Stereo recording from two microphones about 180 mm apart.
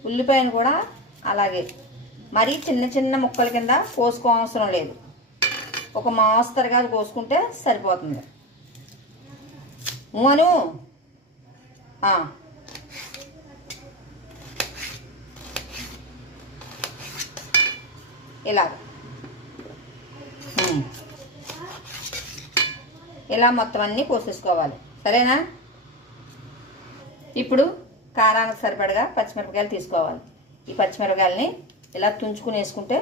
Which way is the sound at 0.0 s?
40° left (ahead or behind).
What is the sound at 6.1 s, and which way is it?
Speech, 40° left (ahead or behind).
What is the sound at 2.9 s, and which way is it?
Speech, 40° left (ahead or behind).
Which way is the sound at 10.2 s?
40° left (ahead or behind).